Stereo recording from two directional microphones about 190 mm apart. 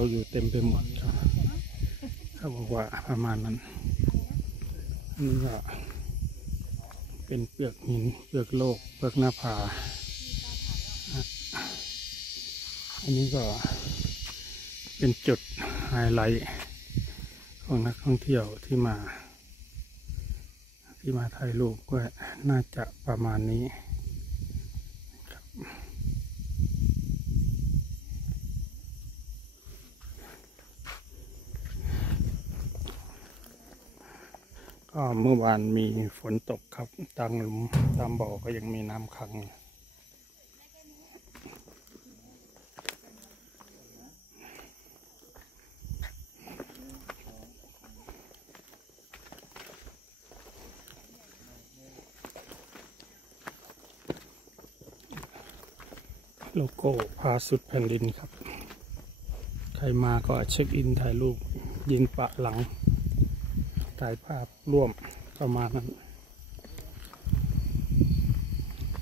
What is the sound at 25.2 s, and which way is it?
Dog, 10° right (ahead or behind).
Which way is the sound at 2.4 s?
15° right (ahead or behind).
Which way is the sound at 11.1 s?
5° right (ahead or behind).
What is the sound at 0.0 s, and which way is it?
Speech, 30° right (ahead or behind).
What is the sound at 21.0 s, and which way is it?
Speech, 10° right (ahead or behind).